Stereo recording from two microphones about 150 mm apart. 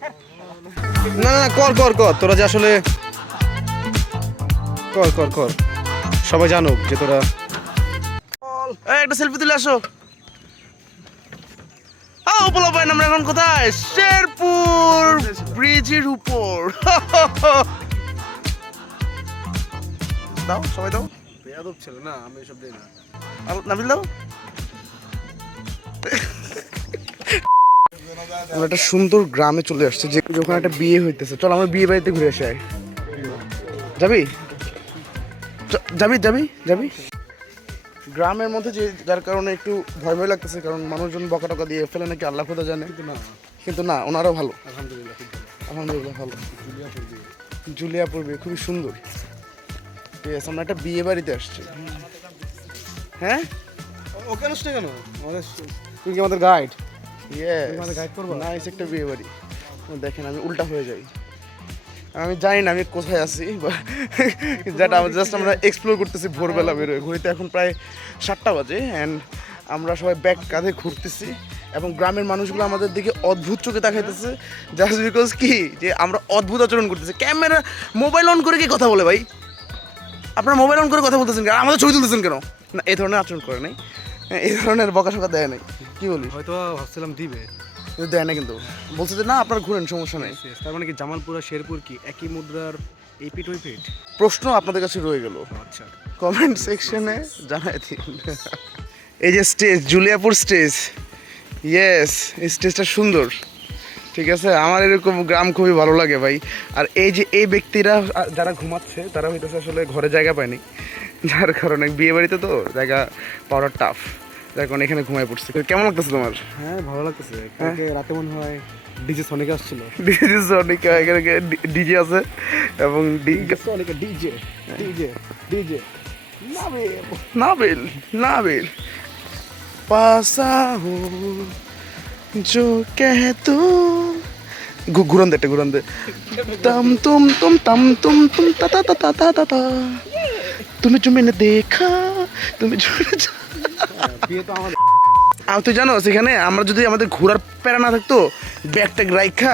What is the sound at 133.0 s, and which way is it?
Speech, 10° left (ahead or behind).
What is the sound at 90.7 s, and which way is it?
Speech, 15° left (ahead or behind).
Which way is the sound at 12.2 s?
5° left (ahead or behind).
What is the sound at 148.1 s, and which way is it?
Speech, 20° left (ahead or behind).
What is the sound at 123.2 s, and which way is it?
Speech, 15° left (ahead or behind).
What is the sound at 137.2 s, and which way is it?
Speech, 10° right (ahead or behind).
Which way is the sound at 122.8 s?
5° left (ahead or behind).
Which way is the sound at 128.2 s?
20° left (ahead or behind).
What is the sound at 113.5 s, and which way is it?
Speech, centre (ahead or behind).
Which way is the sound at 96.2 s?
20° right (ahead or behind).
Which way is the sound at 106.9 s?
15° right (ahead or behind).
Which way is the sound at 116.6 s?
25° left (ahead or behind).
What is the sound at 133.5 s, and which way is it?
Speech, 10° right (ahead or behind).